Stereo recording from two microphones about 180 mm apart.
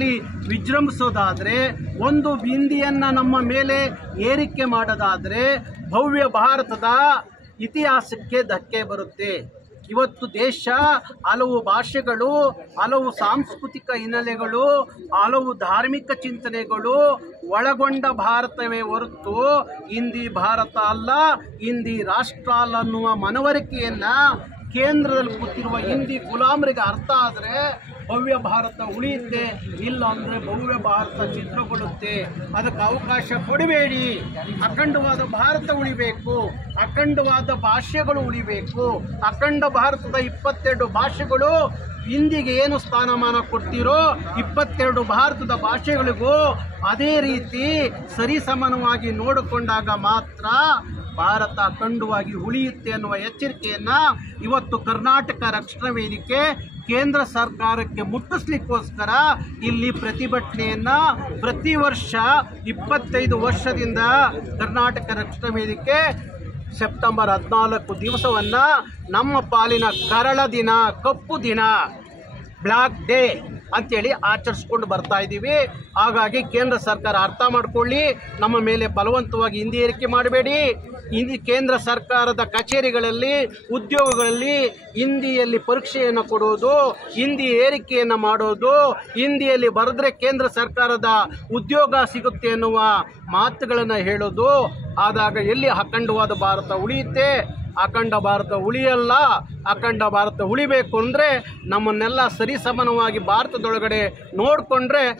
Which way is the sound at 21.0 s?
5° right (ahead or behind).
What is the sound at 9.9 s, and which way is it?
Speech, 20° right (ahead or behind).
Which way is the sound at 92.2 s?
5° right (ahead or behind).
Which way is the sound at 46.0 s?
35° left (ahead or behind).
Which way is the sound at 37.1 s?
40° right (ahead or behind).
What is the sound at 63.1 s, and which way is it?
A man's voice, 5° right (ahead or behind).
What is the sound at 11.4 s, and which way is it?
A man's voice, 5° right (ahead or behind).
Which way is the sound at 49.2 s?
Centre (ahead or behind).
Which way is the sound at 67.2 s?
Centre (ahead or behind).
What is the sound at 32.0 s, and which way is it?
Speech, 50° right (ahead or behind).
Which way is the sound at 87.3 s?
Centre (ahead or behind).